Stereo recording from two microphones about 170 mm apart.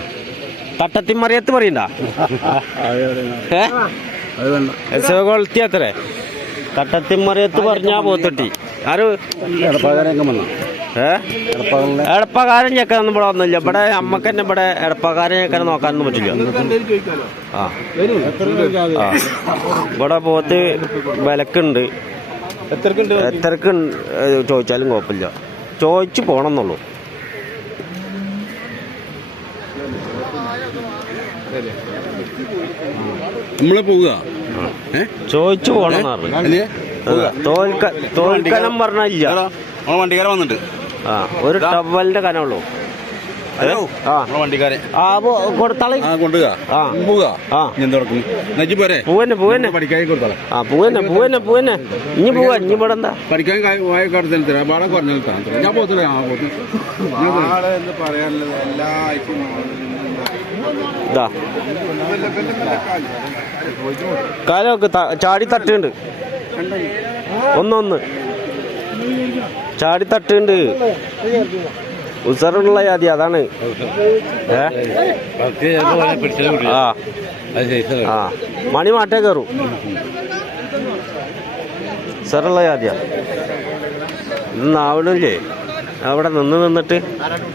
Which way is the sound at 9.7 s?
50° right (ahead or behind).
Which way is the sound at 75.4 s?
70° left (ahead or behind).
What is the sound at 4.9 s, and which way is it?
Speech, 25° left (ahead or behind).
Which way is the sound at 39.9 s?
45° left (ahead or behind).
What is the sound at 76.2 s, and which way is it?
A man's voice, 50° left (ahead or behind).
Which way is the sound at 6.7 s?
45° left (ahead or behind).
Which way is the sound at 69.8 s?
15° left (ahead or behind).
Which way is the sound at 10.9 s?
15° left (ahead or behind).